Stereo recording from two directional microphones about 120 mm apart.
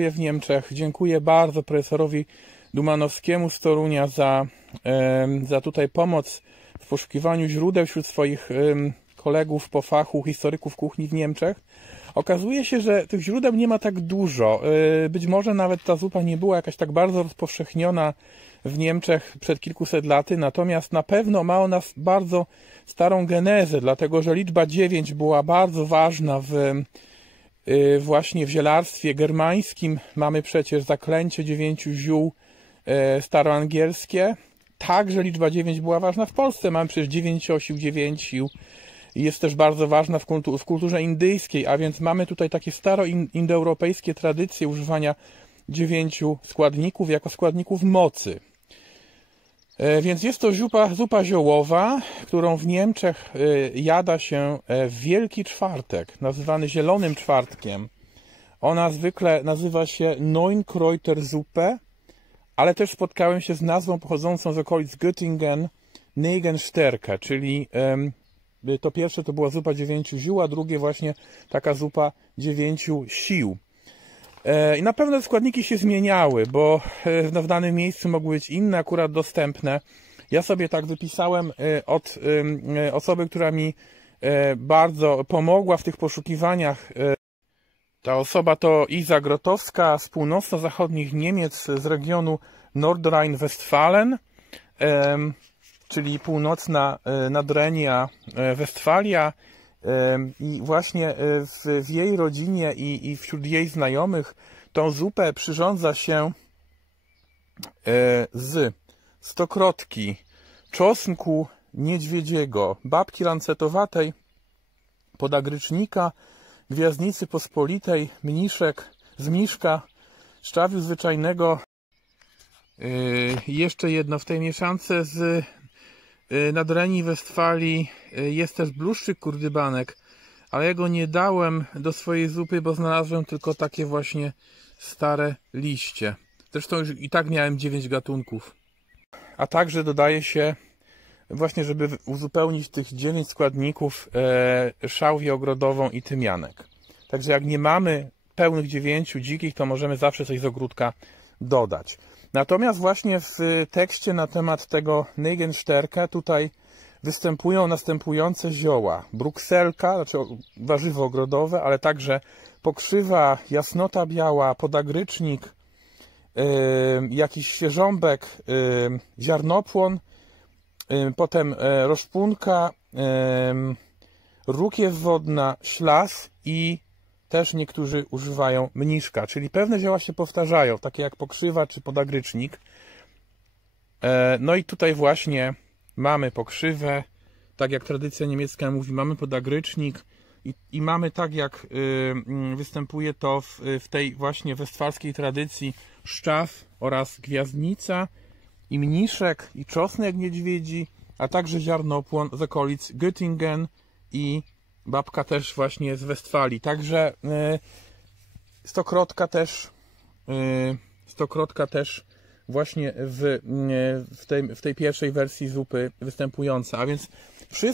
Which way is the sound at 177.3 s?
35° right (ahead or behind).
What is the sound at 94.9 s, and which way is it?
Speech, 30° right (ahead or behind).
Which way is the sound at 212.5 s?
25° right (ahead or behind).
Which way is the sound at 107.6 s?
25° right (ahead or behind).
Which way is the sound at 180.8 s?
35° right (ahead or behind).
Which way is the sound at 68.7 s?
40° right (ahead or behind).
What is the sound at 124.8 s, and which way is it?
Speech, 5° right (ahead or behind).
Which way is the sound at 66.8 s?
15° right (ahead or behind).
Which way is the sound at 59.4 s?
45° right (ahead or behind).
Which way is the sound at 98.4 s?
15° right (ahead or behind).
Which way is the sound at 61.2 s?
25° right (ahead or behind).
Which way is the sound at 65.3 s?
35° right (ahead or behind).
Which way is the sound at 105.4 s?
35° right (ahead or behind).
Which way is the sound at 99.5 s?
30° right (ahead or behind).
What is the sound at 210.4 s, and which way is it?
Speech, 15° right (ahead or behind).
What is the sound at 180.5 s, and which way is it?
Speech, 25° right (ahead or behind).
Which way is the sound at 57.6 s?
35° right (ahead or behind).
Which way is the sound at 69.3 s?
25° right (ahead or behind).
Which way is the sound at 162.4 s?
35° right (ahead or behind).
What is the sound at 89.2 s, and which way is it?
Speech, 30° right (ahead or behind).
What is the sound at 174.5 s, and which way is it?
Speech, 40° right (ahead or behind).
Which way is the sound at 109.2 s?
35° right (ahead or behind).